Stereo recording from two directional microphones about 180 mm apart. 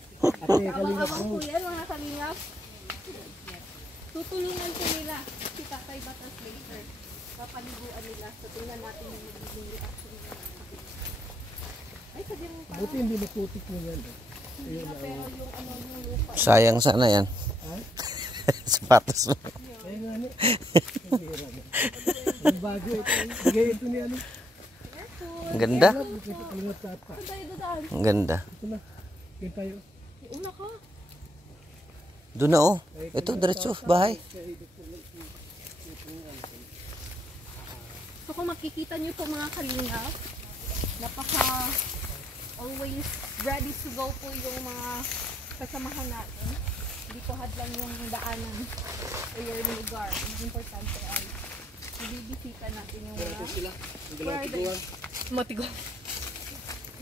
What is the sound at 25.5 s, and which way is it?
Speech, 5° right (ahead or behind).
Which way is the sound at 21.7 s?
10° right (ahead or behind).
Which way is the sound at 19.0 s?
20° right (ahead or behind).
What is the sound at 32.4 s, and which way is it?
Speech, 15° right (ahead or behind).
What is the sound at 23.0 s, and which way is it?
Speech, 5° right (ahead or behind).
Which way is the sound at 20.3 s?
30° right (ahead or behind).